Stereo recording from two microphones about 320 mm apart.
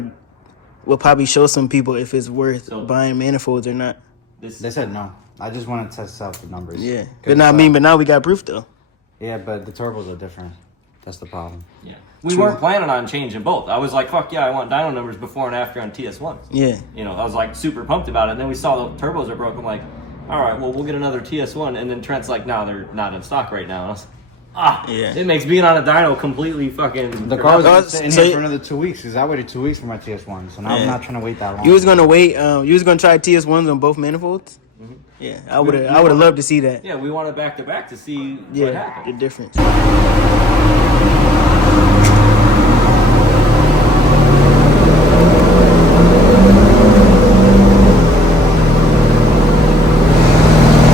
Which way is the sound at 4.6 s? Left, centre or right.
Left.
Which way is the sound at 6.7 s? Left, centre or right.
Left.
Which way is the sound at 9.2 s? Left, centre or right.
Centre.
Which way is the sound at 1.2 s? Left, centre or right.
Left.